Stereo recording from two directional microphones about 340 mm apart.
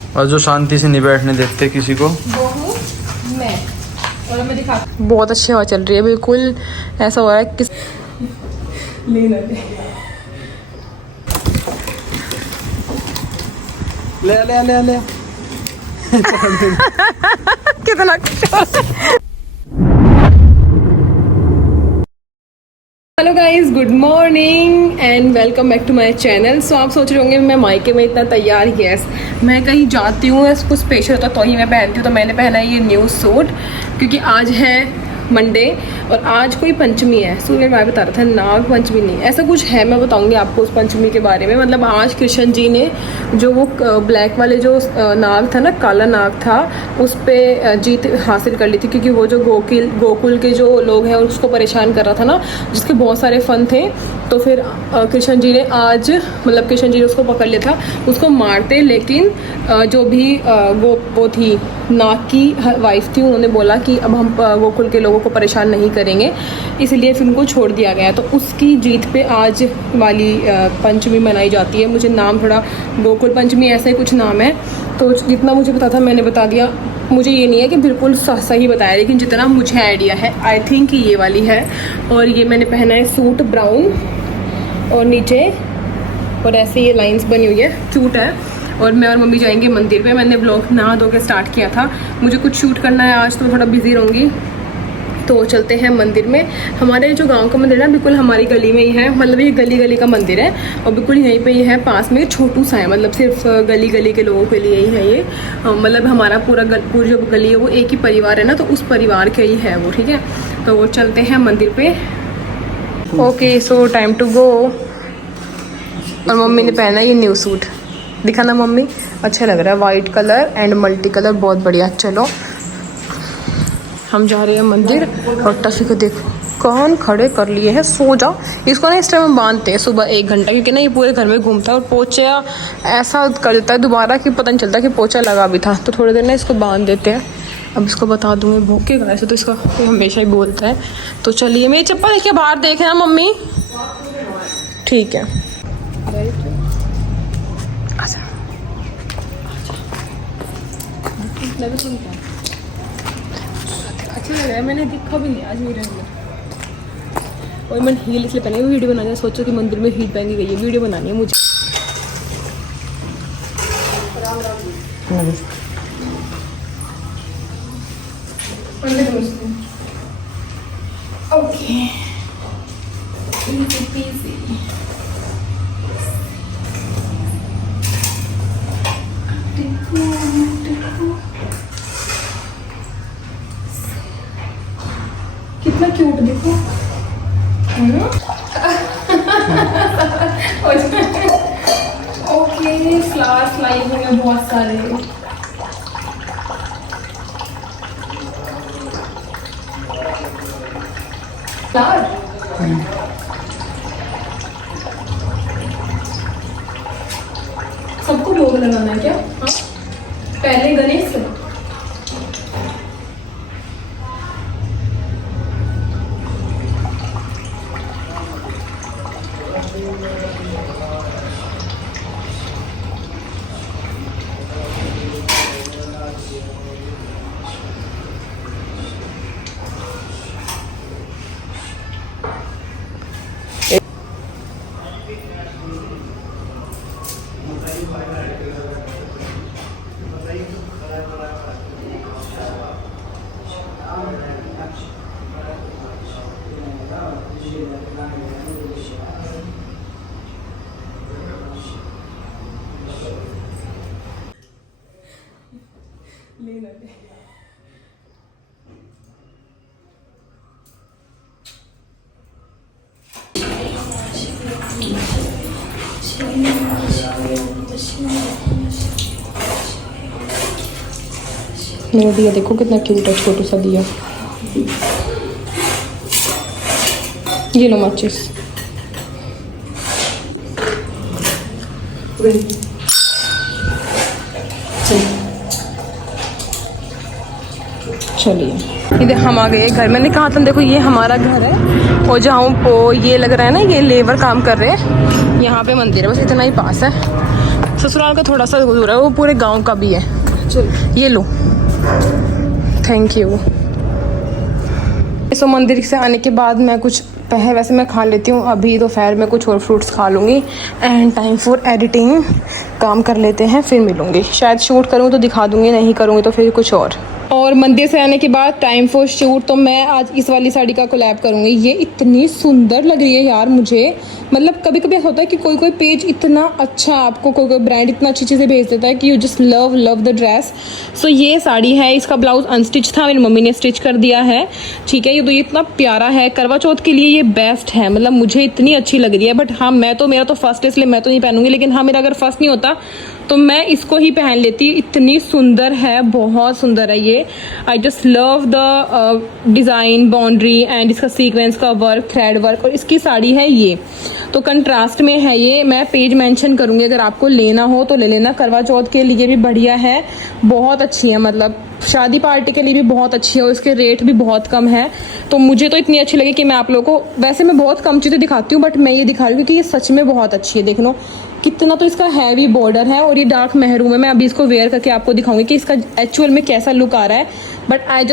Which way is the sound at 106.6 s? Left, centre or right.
Left.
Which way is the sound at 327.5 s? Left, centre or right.
Centre.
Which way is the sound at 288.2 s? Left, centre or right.
Centre.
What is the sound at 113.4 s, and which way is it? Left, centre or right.
A woman's voice, centre.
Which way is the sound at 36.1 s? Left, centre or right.
Centre.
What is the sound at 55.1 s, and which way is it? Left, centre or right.
A woman's voice, centre.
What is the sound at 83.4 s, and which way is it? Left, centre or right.
A woman's voice, left.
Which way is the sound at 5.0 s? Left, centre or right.
Centre.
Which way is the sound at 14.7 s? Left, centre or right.
Left.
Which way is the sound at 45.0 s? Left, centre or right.
Centre.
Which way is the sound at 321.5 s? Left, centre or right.
Centre.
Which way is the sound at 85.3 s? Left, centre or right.
Left.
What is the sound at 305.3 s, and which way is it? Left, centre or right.
A woman's voice, centre.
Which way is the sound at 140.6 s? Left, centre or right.
Centre.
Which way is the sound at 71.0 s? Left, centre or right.
Centre.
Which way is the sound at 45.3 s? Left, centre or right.
Centre.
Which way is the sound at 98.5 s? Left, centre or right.
Centre.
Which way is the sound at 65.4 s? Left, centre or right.
Centre.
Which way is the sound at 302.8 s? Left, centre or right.
Centre.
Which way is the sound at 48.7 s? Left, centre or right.
Centre.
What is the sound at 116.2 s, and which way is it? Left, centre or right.
A woman's voice, centre.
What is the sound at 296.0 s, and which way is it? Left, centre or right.
A woman's voice, centre.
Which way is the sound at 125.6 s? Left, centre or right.
Centre.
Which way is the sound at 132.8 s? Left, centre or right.
Centre.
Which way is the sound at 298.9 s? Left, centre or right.
Centre.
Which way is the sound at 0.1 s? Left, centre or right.
Centre.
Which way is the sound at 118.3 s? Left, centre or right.
Centre.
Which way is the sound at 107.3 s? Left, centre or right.
Centre.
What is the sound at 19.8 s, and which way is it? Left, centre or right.
Whoosh, centre.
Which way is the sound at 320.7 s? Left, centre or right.
Left.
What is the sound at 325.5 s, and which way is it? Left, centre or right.
A woman's voice, centre.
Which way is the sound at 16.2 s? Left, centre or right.
Centre.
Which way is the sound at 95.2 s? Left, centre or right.
Centre.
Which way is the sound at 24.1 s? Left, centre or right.
Centre.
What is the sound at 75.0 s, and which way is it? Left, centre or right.
A woman's voice, centre.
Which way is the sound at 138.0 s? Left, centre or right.
Centre.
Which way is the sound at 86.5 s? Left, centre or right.
Centre.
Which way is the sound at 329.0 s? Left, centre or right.
Centre.